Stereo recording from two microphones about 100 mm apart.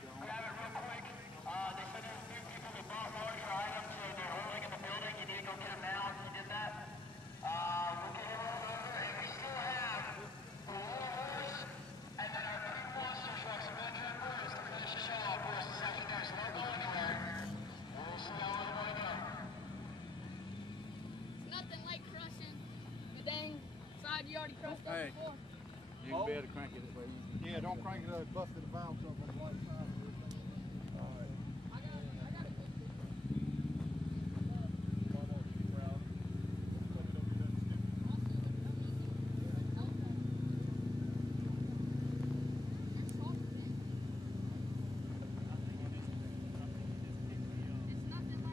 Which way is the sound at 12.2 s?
35° left (ahead or behind).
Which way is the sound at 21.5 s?
60° left (ahead or behind).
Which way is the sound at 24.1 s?
10° left (ahead or behind).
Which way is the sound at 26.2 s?
15° right (ahead or behind).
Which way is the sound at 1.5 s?
10° left (ahead or behind).